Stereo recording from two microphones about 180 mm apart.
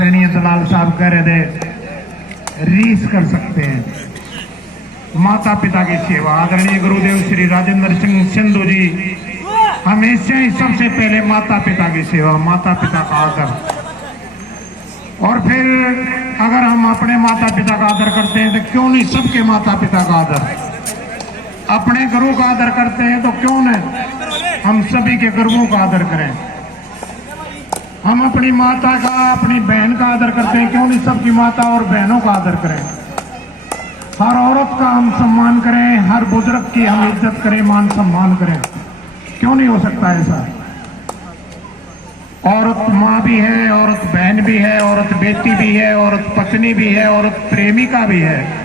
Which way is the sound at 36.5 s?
30° left (ahead or behind).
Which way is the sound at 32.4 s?
40° left (ahead or behind).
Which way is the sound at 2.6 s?
60° left (ahead or behind).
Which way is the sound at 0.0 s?
50° left (ahead or behind).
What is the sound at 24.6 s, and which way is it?
A man's voice, 55° left (ahead or behind).